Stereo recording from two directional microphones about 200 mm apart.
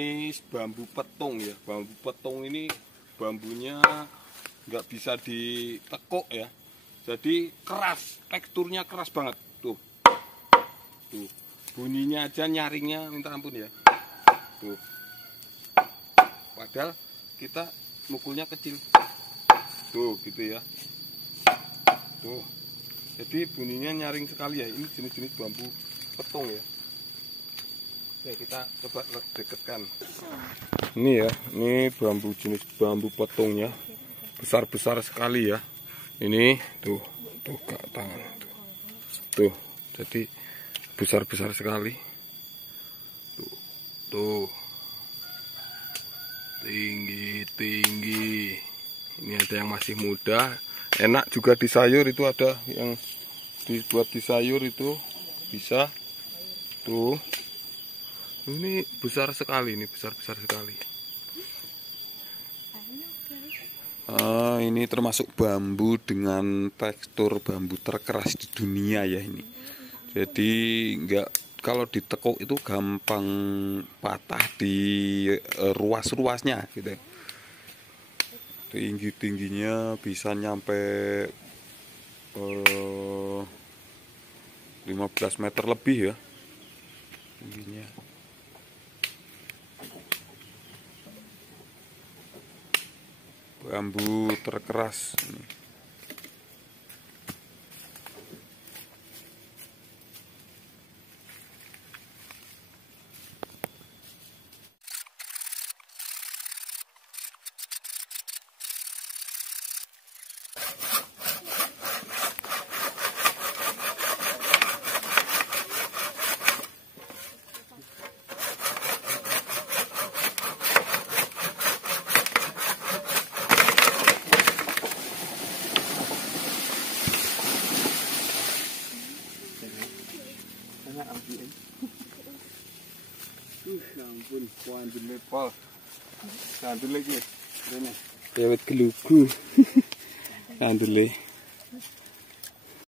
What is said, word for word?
Ini bambu petung ya, bambu petung ini bambunya nggak bisa ditekuk ya, jadi keras, teksturnya keras banget tuh, tuh bunyinya aja nyaringnya minta ampun ya, tuh. Padahal kita mukulnya kecil, tuh gitu ya, tuh. Jadi bunyinya nyaring sekali ya. Ini jenis-jenis bambu petung ya. Oke, kita coba dekatkan. Ini ya, ini bambu jenis bambu petungnya besar-besar sekali ya. Ini tuh, tuh ke tangan tuh. Tuh, jadi besar-besar sekali. Tuh, tuh. Tinggi-tinggi. Ini ada yang masih muda, enak juga di sayur, itu ada yang dibuat di sayur itu bisa. Tuh. Ini besar sekali, ini besar-besar sekali. Ah, ini termasuk bambu dengan tekstur bambu terkeras di dunia ya ini. Jadi enggak, kalau ditekuk itu gampang patah di ruas-ruasnya gitu. Tinggi-tingginya bisa nyampe eh, lima belas meter lebih ya tingginya. Bambu terkeras. Ampun, pohon jelepol. Sandul lagi. Ini. Dewet gelugu. Sandul.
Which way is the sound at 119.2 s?
10° right (ahead or behind).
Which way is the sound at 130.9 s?
20° right (ahead or behind).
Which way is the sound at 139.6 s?
45° left (ahead or behind).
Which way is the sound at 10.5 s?
5° right (ahead or behind).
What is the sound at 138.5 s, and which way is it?
Speech, 35° left (ahead or behind).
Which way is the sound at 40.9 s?
10° left (ahead or behind).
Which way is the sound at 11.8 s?
5° left (ahead or behind).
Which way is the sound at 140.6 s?
40° left (ahead or behind).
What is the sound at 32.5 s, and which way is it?
Speech, 5° right (ahead or behind).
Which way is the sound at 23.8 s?
10° left (ahead or behind).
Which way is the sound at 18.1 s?
5° left (ahead or behind).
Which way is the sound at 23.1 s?
10° left (ahead or behind).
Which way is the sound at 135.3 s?
20° right (ahead or behind).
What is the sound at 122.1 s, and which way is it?
Wood, centre (ahead or behind).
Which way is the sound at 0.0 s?
5° left (ahead or behind).